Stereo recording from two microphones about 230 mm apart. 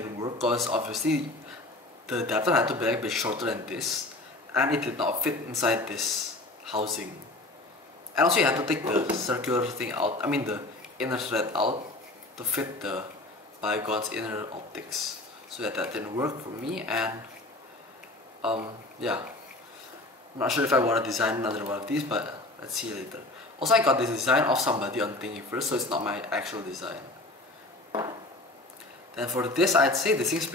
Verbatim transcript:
work because obviously the adapter had to be a bit shorter than this, and it did not fit inside this housing. And also you have to take the circular thing out, I mean the inner thread out to fit the Baygon's inner optics. So that, that didn't work for me, and um, yeah, I'm not sure if I want to design another one of these, but let's see later. Also, I got this design of somebody on Thingiverse, so it's not my actual design. Then for this, I'd say this thing's pretty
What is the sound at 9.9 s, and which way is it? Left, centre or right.
Speech, centre.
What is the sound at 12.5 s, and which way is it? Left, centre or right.
Speech, centre.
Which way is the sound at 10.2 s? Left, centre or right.
Centre.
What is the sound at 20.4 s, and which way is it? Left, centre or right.
Speech, centre.